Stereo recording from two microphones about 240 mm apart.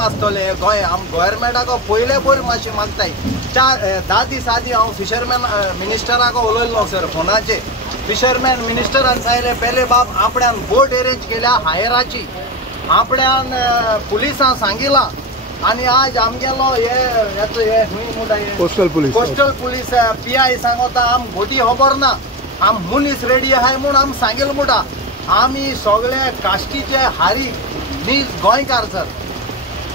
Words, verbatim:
आसतले गोंय आम गोवोरमेंटाक पयले पयर मातशें मागताय चार धा दीस आदी हांव फिशरमॅन मिनिस्टराक उलयल्लो सर फोनाचेर फिशरमॅन मिनिस्टरान सांगलें पयले बाब आपण्यान बोट अरेंज केल्या हायराची आपण्यान पुलिसांक सांगिलां आनी आज आमगेलो हे हेचो हे खूंय म्हणटा हे coastal police coastal police P I सांगता आम घोटी खबर ना आम मुनीस रेडी आहाय म्हूण आम सांगिल्लें म्हणटा आमी सगळे काश्टीचे हारी नीज गोंयकार सर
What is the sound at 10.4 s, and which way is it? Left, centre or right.
Speech, centre.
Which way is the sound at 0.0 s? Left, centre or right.
Left.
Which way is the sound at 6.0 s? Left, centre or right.
Left.